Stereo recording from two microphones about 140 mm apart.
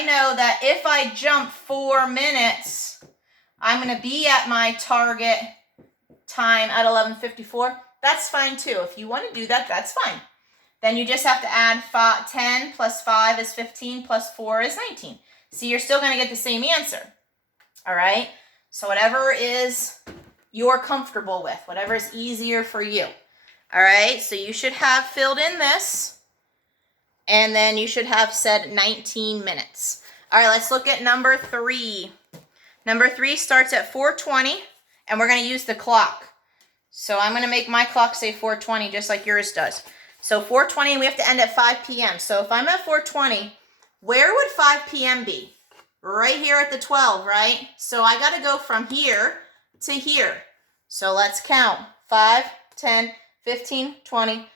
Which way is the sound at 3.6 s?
5° left (ahead or behind).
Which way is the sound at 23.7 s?
Centre (ahead or behind).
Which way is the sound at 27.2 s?
30° right (ahead or behind).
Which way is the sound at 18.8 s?
5° left (ahead or behind).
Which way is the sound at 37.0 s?
Centre (ahead or behind).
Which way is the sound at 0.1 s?
5° left (ahead or behind).